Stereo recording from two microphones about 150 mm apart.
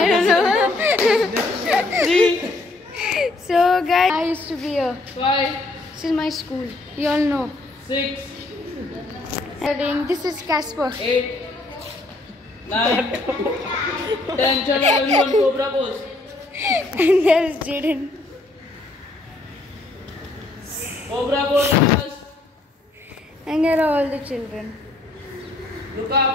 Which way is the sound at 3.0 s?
5° right (ahead or behind).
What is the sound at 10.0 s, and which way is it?
A woman's voice, 25° right (ahead or behind).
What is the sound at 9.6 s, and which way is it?
A woman's voice, 10° right (ahead or behind).